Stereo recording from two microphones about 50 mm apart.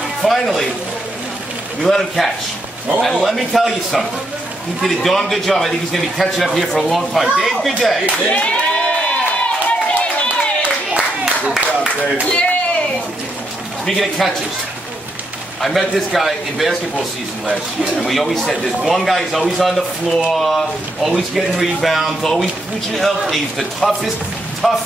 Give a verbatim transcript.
Finally, we let him catch. Oh. And let me tell you something. He did a darn good job. I think he's going to be catching up here for a long time. Dave, good day. Yeah. Good job, Dave. Yay. Speaking of catches, I met this guy in basketball season last year, and we always said there's one guy who's always on the floor, always getting rebounds, always pushing help. He's the toughest, toughest.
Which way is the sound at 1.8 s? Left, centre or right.
Centre.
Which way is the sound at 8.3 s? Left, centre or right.
Left.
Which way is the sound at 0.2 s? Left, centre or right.
Centre.